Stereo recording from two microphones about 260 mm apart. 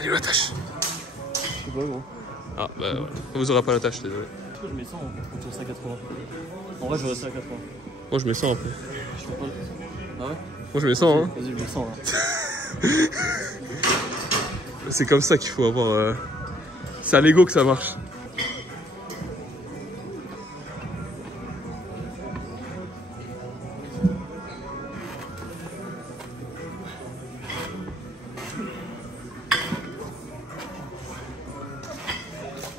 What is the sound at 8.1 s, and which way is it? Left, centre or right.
A man's voice, right.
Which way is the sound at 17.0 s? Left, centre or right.
Centre.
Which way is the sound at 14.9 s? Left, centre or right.
Centre.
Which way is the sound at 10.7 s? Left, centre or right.
Centre.